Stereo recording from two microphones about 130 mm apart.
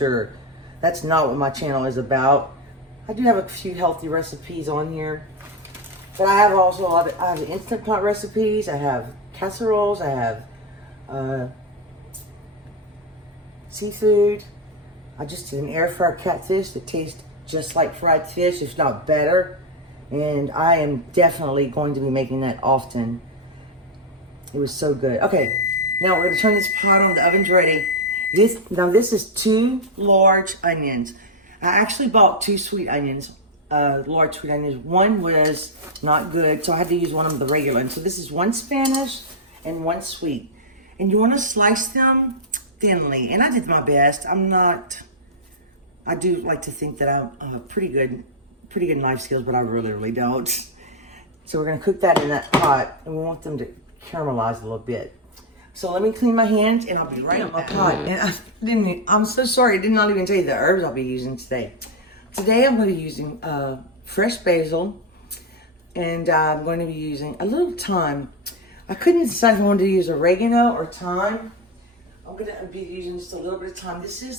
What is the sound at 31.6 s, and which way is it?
Speech, 70° right (ahead or behind).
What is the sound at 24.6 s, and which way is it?
Speech, 30° right (ahead or behind).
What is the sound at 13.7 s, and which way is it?
Speech, 25° right (ahead or behind).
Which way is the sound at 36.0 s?
55° right (ahead or behind).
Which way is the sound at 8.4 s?
25° right (ahead or behind).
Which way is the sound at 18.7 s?
40° right (ahead or behind).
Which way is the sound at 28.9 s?
25° right (ahead or behind).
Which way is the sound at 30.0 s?
70° right (ahead or behind).